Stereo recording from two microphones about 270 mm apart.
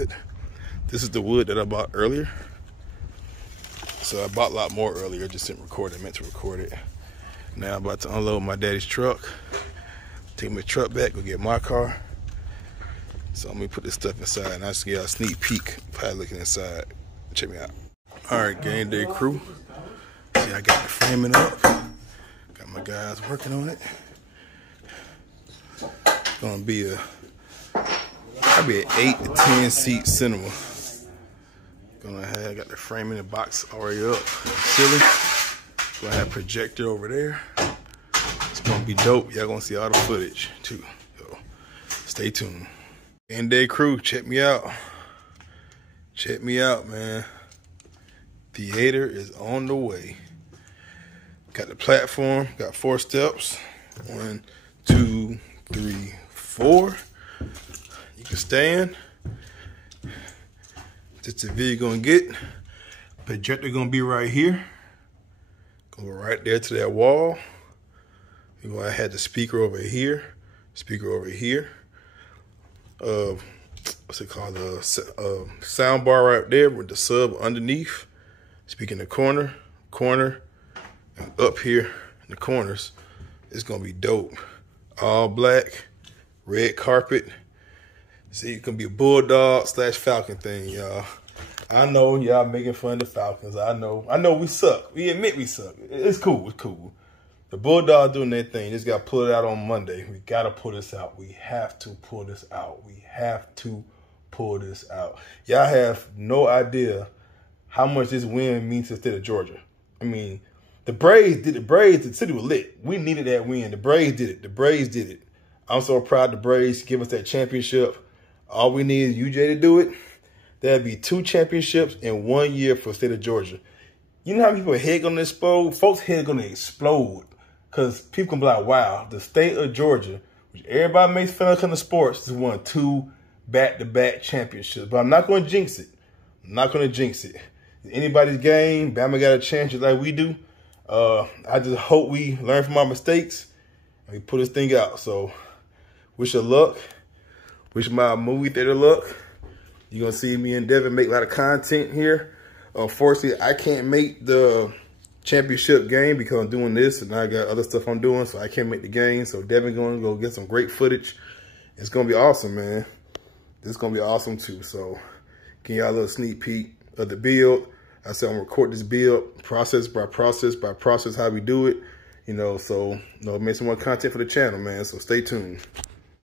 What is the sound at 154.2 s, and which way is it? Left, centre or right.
Speech, left.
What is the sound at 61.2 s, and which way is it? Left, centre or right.
Speech, centre.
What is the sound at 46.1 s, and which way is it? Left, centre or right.
Speech, centre.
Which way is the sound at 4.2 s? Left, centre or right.
Centre.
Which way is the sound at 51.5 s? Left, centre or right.
Centre.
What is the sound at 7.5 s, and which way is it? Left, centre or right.
Speech, centre.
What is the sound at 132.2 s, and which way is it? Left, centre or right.
Speech, centre.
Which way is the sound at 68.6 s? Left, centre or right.
Centre.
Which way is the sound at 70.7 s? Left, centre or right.
Centre.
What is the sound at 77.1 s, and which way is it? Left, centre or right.
Speech, centre.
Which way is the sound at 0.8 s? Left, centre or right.
Centre.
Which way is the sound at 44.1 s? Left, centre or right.
Centre.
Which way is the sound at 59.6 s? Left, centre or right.
Centre.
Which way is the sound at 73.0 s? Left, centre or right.
Centre.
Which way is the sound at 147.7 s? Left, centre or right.
Centre.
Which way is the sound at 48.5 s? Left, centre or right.
Centre.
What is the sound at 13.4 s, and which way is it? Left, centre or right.
Speech, centre.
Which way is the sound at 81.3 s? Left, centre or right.
Centre.